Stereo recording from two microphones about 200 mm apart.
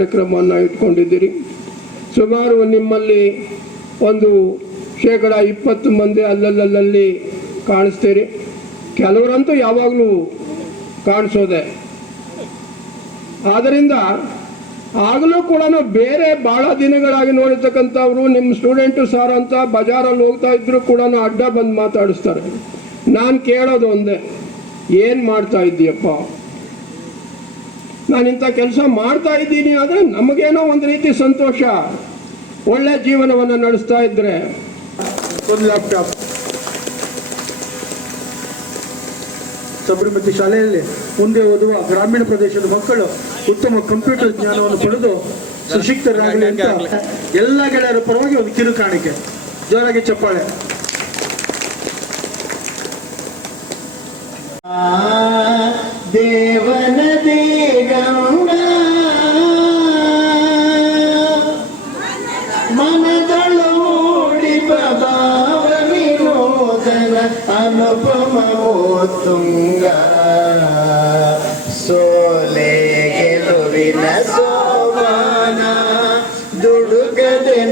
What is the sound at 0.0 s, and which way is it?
A man's voice, 55° left (ahead or behind).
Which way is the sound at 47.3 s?
55° right (ahead or behind).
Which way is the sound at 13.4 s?
60° left (ahead or behind).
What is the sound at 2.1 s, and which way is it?
A man's voice, 60° left (ahead or behind).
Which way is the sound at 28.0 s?
60° left (ahead or behind).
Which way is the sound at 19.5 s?
60° left (ahead or behind).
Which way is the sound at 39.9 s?
60° right (ahead or behind).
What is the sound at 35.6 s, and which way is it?
Speech, 65° right (ahead or behind).